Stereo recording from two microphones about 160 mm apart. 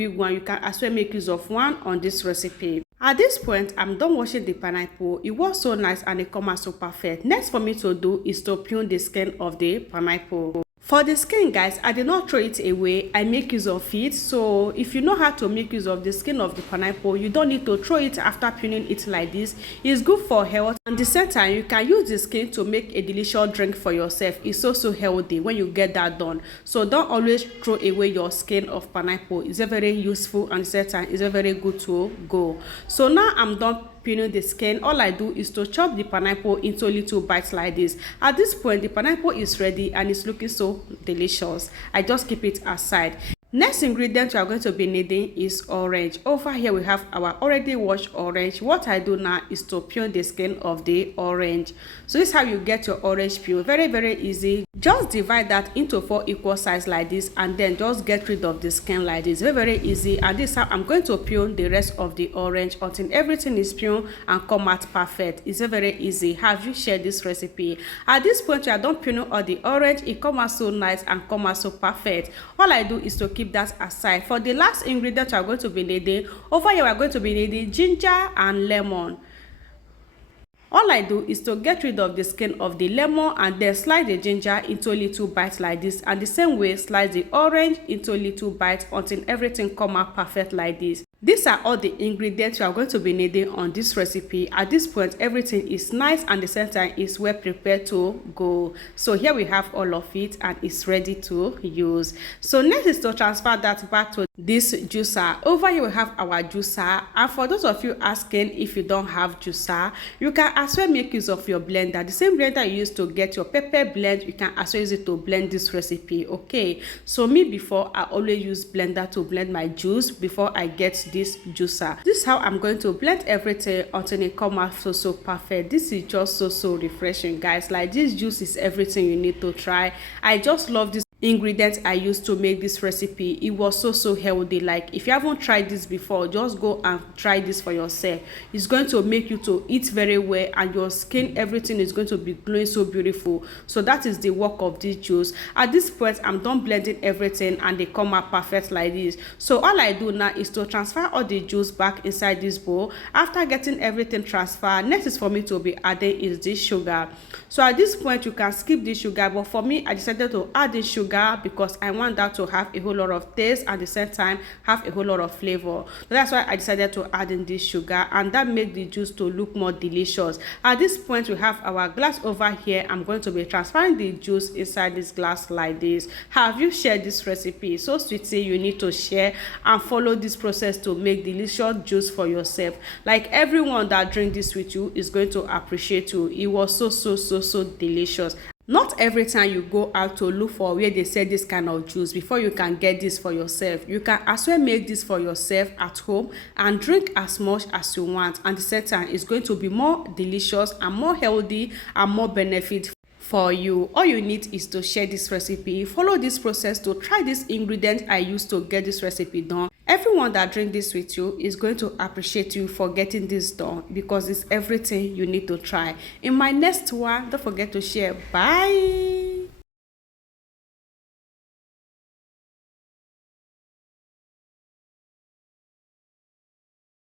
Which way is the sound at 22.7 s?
20° left (ahead or behind).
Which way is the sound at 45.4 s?
20° left (ahead or behind).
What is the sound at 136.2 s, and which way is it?
Speech, 15° left (ahead or behind).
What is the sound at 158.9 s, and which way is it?
A woman's voice, 15° left (ahead or behind).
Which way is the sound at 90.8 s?
20° left (ahead or behind).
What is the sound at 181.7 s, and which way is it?
A woman's voice, 15° left (ahead or behind).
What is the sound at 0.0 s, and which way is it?
A woman's voice, 20° left (ahead or behind).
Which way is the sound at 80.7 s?
20° left (ahead or behind).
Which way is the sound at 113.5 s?
15° left (ahead or behind).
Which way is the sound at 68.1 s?
15° left (ahead or behind).